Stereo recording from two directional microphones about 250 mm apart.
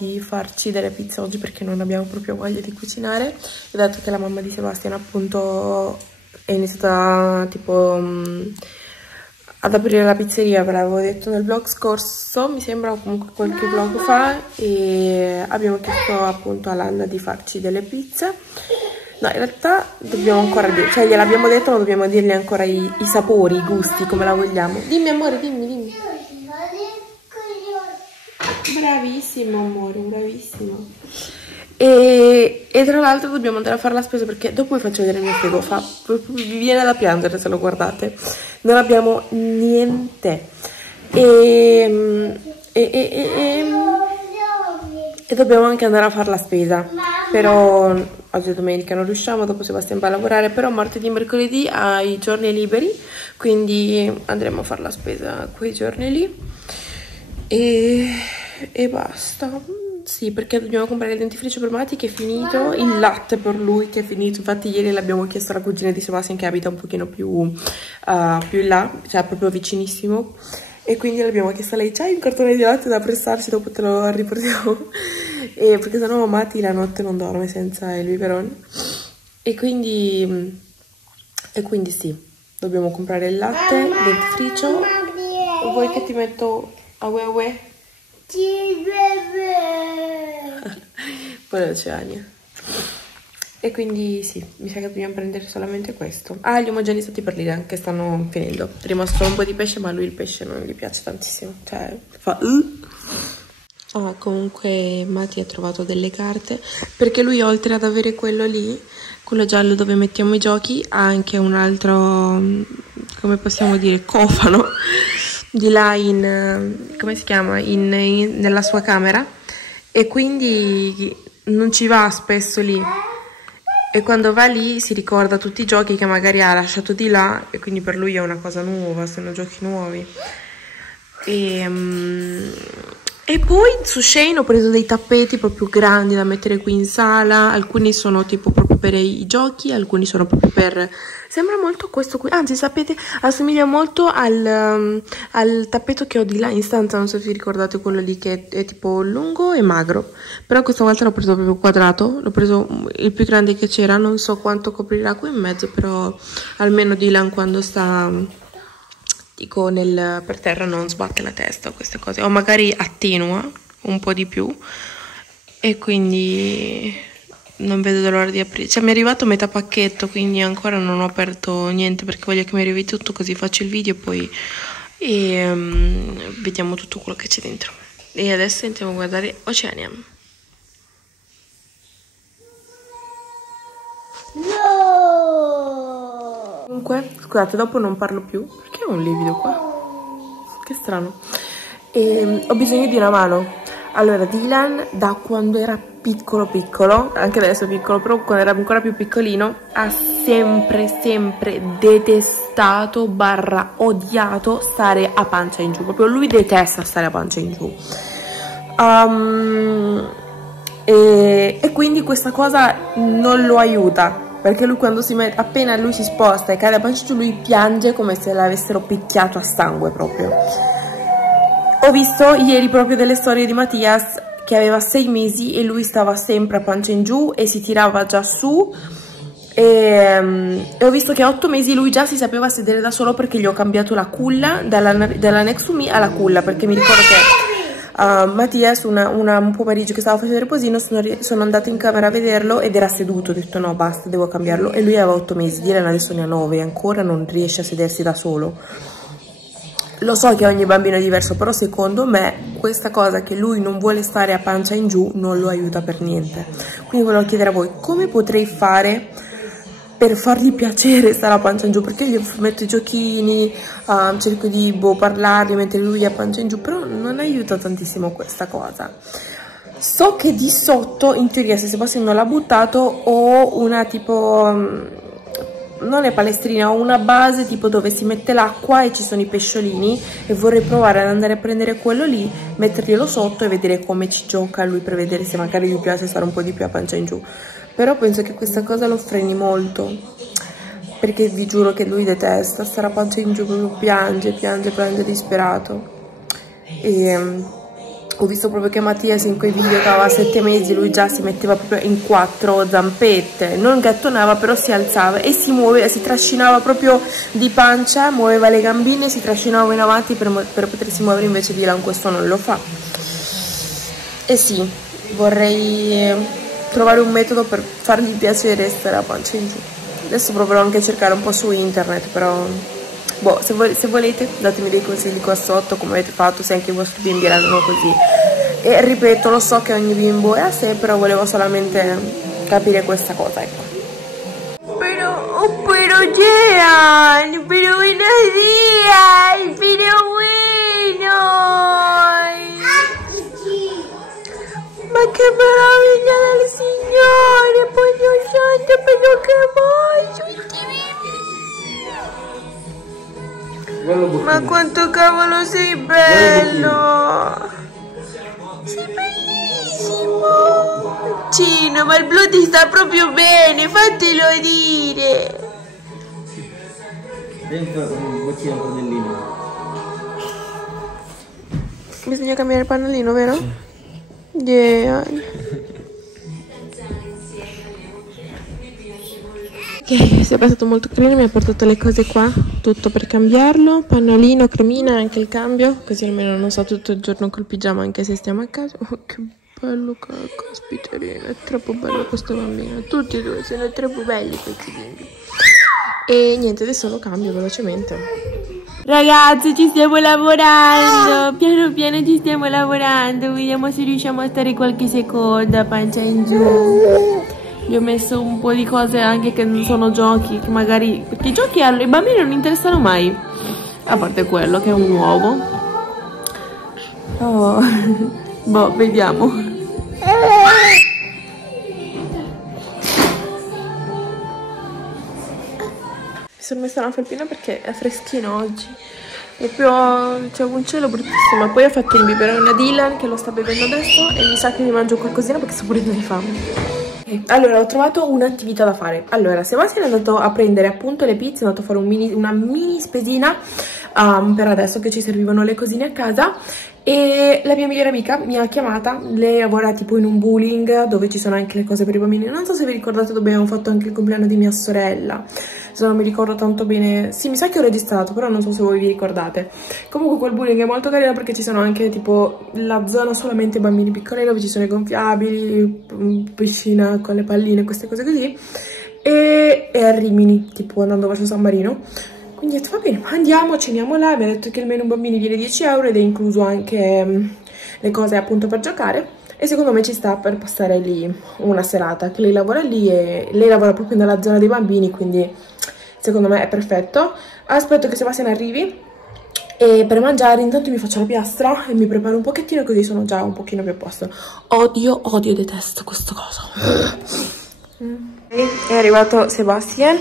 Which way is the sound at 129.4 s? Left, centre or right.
Centre.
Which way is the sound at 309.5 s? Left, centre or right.
Centre.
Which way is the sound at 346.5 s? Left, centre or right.
Centre.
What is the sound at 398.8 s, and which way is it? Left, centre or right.
Speech, centre.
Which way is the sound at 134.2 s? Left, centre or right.
Centre.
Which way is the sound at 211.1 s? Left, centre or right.
Centre.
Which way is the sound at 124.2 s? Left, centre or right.
Centre.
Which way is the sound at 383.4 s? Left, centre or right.
Left.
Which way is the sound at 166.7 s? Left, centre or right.
Centre.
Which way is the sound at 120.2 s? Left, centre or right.
Centre.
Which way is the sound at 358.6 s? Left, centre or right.
Centre.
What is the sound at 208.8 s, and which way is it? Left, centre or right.
A woman's voice, centre.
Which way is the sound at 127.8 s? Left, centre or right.
Centre.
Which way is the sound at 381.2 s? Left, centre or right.
Left.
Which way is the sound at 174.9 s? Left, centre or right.
Centre.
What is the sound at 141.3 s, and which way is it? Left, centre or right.
Speech, centre.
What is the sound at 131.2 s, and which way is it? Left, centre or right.
A woman's voice, centre.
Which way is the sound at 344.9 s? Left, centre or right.
Centre.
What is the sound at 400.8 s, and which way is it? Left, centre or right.
Speech, centre.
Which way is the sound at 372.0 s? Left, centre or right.
Centre.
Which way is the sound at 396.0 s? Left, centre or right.
Centre.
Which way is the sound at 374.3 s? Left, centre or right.
Centre.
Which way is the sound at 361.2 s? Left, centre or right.
Centre.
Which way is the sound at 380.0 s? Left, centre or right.
Left.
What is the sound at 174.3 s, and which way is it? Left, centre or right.
Speech, centre.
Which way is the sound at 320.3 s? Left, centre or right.
Centre.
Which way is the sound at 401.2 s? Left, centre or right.
Centre.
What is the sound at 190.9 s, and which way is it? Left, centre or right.
A woman's voice, centre.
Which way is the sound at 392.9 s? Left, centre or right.
Centre.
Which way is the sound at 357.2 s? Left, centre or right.
Centre.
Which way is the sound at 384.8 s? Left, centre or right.
Centre.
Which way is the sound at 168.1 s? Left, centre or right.
Centre.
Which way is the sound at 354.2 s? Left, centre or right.
Centre.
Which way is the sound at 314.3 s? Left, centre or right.
Centre.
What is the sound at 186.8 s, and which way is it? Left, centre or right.
Speech, centre.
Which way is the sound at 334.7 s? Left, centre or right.
Centre.